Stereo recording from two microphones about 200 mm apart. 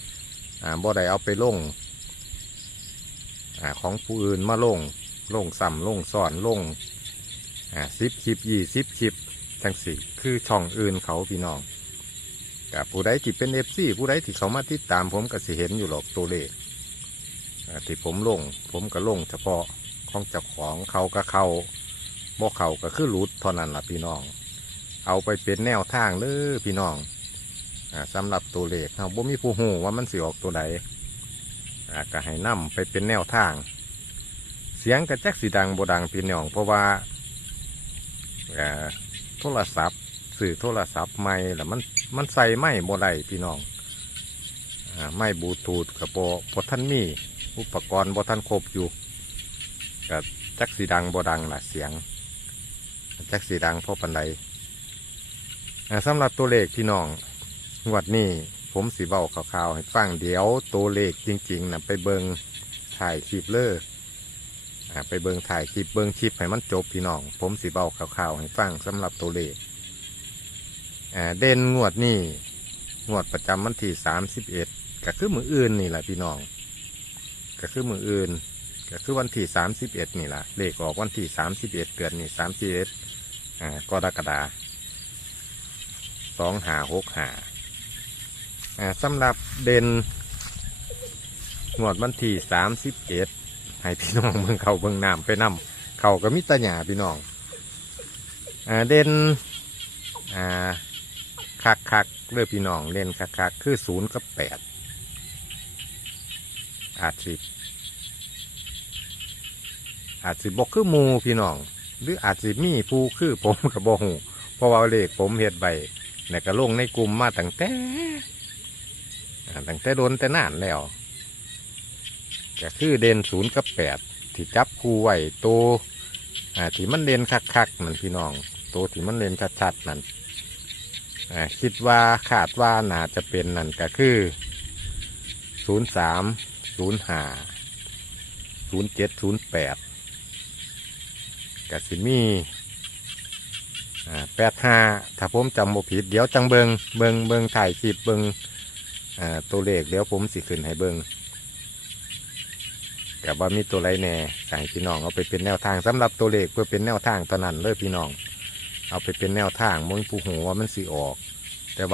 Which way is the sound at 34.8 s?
10° left (ahead or behind).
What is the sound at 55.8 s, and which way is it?
Speech, 10° left (ahead or behind).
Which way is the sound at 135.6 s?
10° left (ahead or behind).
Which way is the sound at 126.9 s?
10° left (ahead or behind).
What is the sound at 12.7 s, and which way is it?
Speech, 15° left (ahead or behind).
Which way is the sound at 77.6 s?
10° left (ahead or behind).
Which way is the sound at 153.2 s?
10° left (ahead or behind).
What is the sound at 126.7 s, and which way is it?
Speech, 25° left (ahead or behind).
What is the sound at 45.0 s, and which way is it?
Speech, 15° left (ahead or behind).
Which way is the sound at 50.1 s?
10° left (ahead or behind).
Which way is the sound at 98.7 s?
10° left (ahead or behind).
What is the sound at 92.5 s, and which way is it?
Speech, 10° left (ahead or behind).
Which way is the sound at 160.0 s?
5° right (ahead or behind).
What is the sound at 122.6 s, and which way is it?
Speech, 5° left (ahead or behind).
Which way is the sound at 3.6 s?
15° left (ahead or behind).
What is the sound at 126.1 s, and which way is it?
Cricket, 25° left (ahead or behind).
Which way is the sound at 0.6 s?
15° left (ahead or behind).